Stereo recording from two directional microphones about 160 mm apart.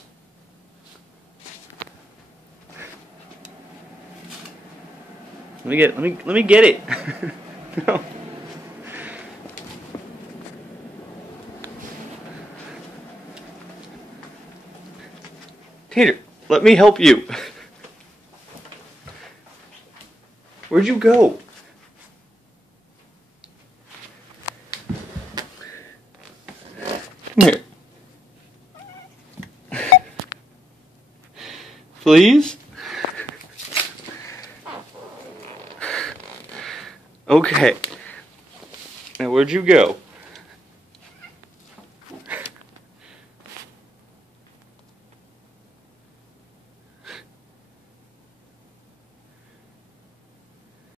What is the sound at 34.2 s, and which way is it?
Crow, 20° left (ahead or behind).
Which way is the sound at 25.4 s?
25° right (ahead or behind).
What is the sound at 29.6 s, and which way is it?
Telephone dialing, 5° left (ahead or behind).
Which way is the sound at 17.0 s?
5° left (ahead or behind).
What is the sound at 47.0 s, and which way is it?
Gasp, 5° right (ahead or behind).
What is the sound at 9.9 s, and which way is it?
Walk, 25° left (ahead or behind).